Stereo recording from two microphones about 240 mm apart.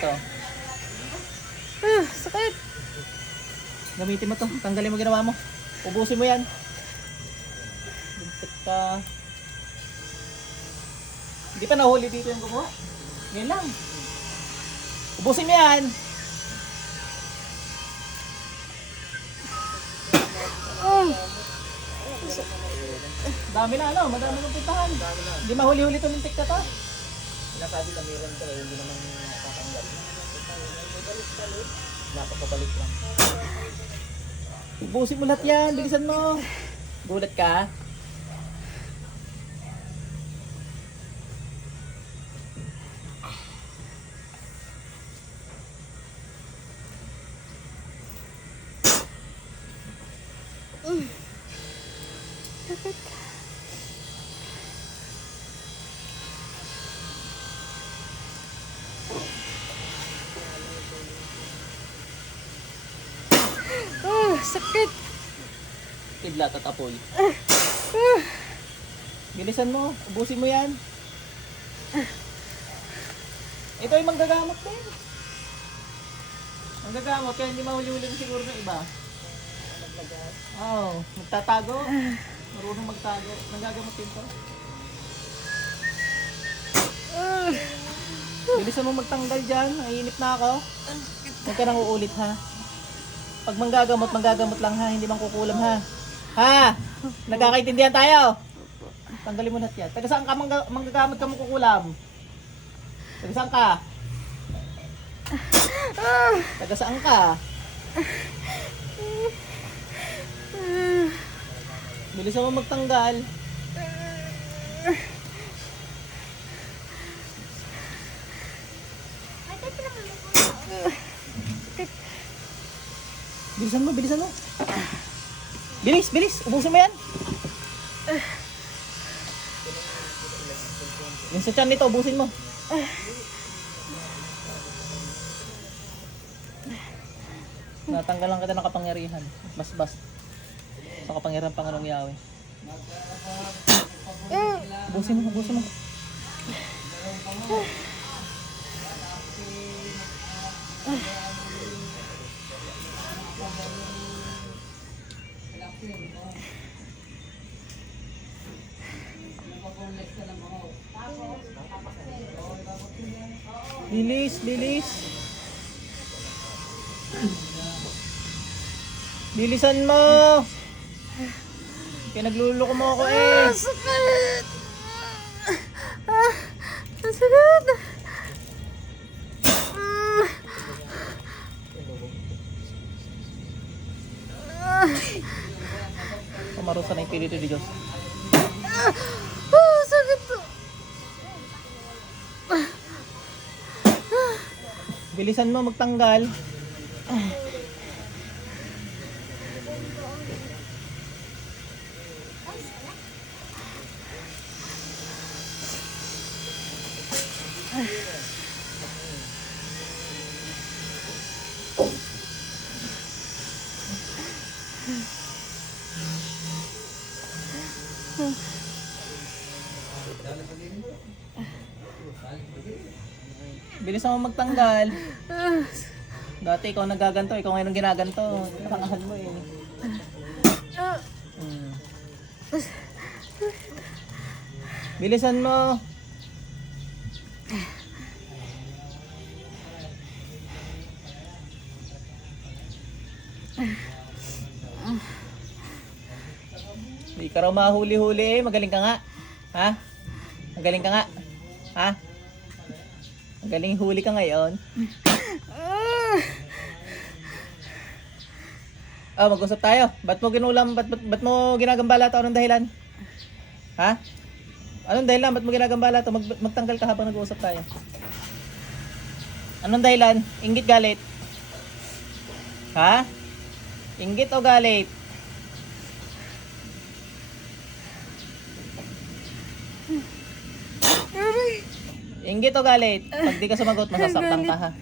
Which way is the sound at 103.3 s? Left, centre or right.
Centre.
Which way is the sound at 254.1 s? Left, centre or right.
Centre.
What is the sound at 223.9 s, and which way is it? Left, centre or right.
A woman's voice, centre.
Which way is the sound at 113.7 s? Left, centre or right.
Centre.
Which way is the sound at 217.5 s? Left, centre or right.
Centre.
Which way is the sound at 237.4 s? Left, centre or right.
Centre.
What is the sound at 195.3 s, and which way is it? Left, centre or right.
A woman's voice, centre.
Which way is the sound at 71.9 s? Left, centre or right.
Centre.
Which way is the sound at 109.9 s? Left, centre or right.
Centre.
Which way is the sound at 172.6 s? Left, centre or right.
Centre.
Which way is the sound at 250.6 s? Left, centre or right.
Centre.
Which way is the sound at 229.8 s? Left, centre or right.
Centre.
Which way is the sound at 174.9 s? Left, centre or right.
Centre.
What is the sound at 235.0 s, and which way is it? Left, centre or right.
Speech, centre.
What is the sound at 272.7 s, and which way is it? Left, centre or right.
A man's voice, centre.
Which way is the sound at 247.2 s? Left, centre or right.
Centre.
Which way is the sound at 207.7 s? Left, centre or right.
Centre.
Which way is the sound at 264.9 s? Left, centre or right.
Centre.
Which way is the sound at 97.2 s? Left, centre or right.
Centre.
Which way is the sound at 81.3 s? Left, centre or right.
Centre.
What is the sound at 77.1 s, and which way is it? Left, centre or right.
Speech, centre.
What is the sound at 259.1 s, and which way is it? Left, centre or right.
A man's voice, centre.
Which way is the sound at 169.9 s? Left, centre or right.
Centre.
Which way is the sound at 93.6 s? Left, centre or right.
Centre.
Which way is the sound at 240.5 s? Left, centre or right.
Centre.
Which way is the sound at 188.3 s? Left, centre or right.
Centre.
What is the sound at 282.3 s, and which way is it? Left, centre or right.
A man's voice, centre.